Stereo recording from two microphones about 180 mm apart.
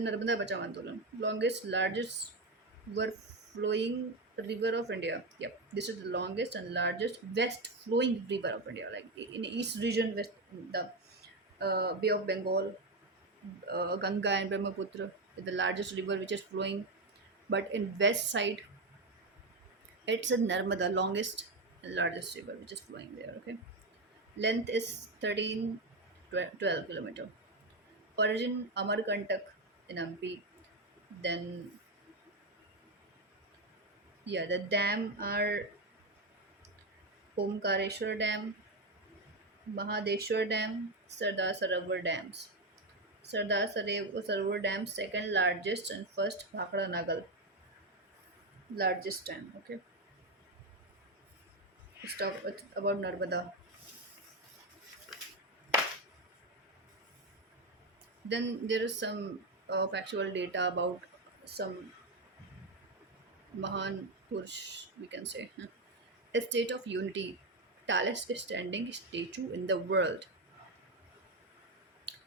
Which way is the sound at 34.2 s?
75° right (ahead or behind).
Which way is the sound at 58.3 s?
80° right.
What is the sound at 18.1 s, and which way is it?
Speech, 85° right.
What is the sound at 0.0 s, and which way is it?
Speech, 75° right (ahead or behind).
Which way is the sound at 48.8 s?
55° right (ahead or behind).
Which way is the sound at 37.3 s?
65° right (ahead or behind).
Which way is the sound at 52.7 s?
65° right (ahead or behind).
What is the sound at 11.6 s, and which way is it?
Speech, 60° right (ahead or behind).